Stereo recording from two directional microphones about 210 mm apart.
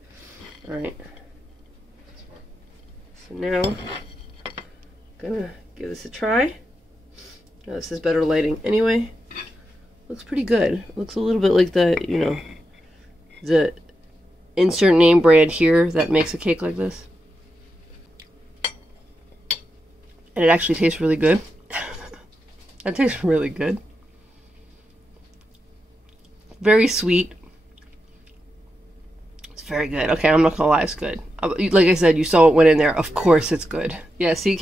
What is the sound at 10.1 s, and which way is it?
Speech, 5° right (ahead or behind).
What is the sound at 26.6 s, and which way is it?
Speech, 5° right (ahead or behind).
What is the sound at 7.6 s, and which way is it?
Speech, centre (ahead or behind).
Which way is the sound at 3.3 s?
Centre (ahead or behind).